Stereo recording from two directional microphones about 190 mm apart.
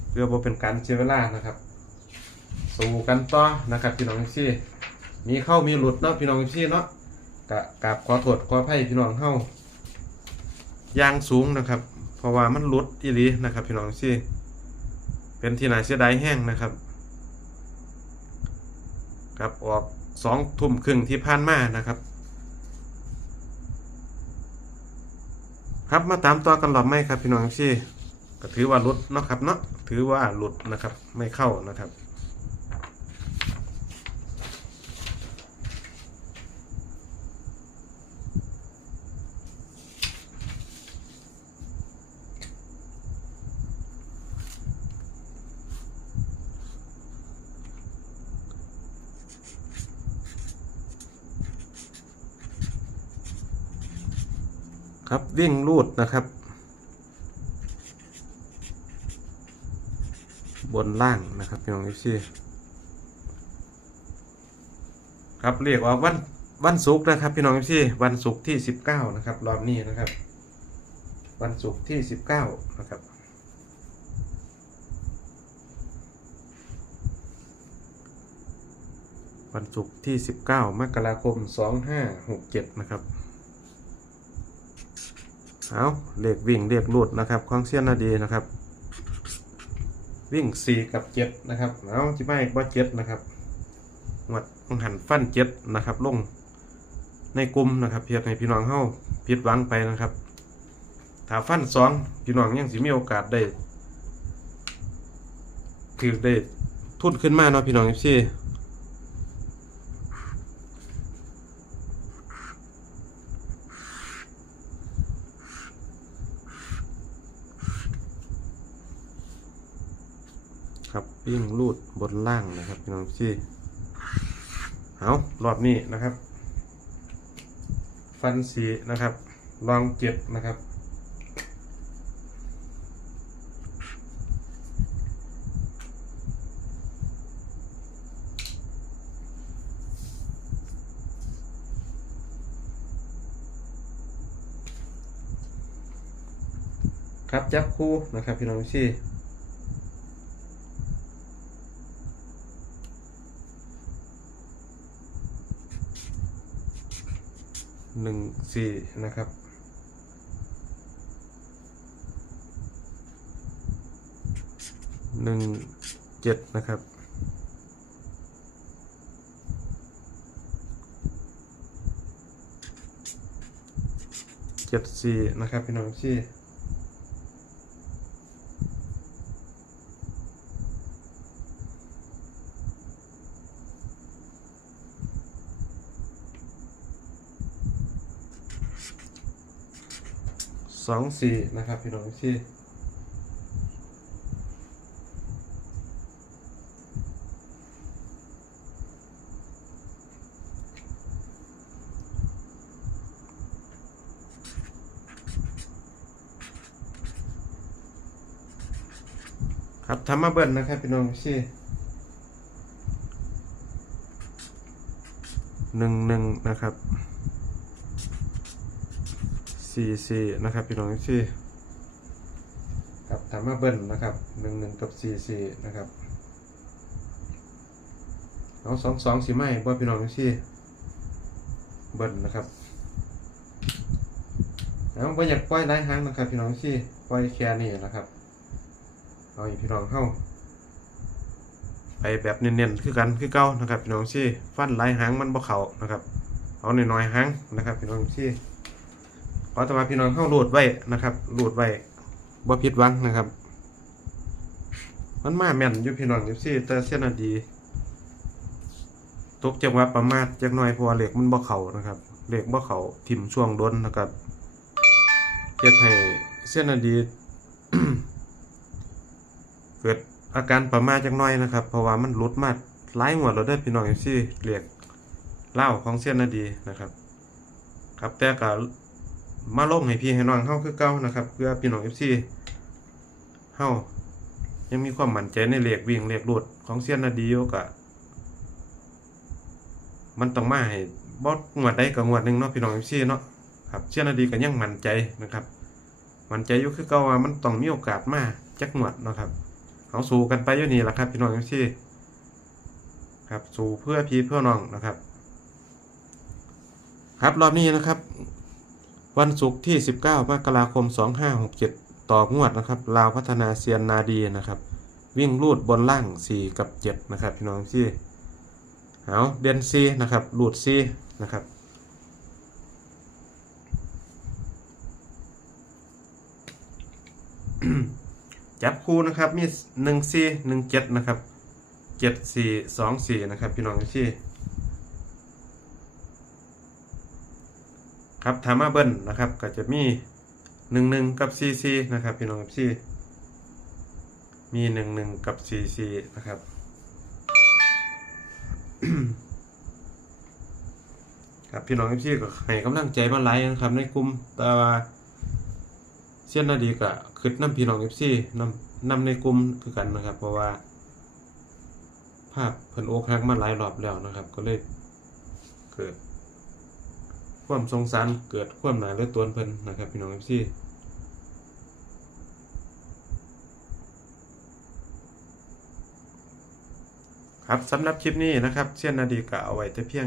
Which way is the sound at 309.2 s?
30° right (ahead or behind).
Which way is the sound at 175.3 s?
5° left (ahead or behind).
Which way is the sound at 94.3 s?
Centre (ahead or behind).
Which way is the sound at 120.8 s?
20° right (ahead or behind).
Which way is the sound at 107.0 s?
25° right (ahead or behind).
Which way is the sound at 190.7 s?
10° right (ahead or behind).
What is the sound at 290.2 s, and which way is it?
Speech, 5° right (ahead or behind).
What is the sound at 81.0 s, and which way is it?
Speech, 10° left (ahead or behind).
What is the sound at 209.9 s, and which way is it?
A man's voice, centre (ahead or behind).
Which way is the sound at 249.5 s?
5° right (ahead or behind).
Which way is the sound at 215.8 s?
10° right (ahead or behind).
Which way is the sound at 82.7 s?
5° right (ahead or behind).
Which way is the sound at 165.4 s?
Centre (ahead or behind).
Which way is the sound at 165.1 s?
20° right (ahead or behind).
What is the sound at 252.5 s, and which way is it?
A man's voice, 25° right (ahead or behind).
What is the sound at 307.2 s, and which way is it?
A man's voice, 20° right (ahead or behind).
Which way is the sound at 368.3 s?
30° right (ahead or behind).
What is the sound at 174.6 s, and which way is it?
Speech, 15° right (ahead or behind).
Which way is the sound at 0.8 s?
20° left (ahead or behind).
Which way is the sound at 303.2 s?
5° right (ahead or behind).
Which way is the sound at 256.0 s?
5° left (ahead or behind).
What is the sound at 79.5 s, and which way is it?
Speech, 15° right (ahead or behind).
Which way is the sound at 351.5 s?
5° right (ahead or behind).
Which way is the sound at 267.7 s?
20° right (ahead or behind).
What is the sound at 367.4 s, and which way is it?
Speech, 15° right (ahead or behind).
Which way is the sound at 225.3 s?
20° left (ahead or behind).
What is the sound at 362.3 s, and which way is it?
Speech, 30° right (ahead or behind).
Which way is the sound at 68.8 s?
15° left (ahead or behind).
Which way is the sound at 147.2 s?
15° left (ahead or behind).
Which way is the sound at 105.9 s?
Centre (ahead or behind).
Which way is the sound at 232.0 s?
20° left (ahead or behind).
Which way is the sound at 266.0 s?
20° right (ahead or behind).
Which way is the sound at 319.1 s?
25° right (ahead or behind).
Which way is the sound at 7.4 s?
15° left (ahead or behind).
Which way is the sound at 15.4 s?
Centre (ahead or behind).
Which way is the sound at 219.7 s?
15° right (ahead or behind).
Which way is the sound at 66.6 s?
20° right (ahead or behind).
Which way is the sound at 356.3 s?
25° right (ahead or behind).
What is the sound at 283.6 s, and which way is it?
A man's voice, 5° right (ahead or behind).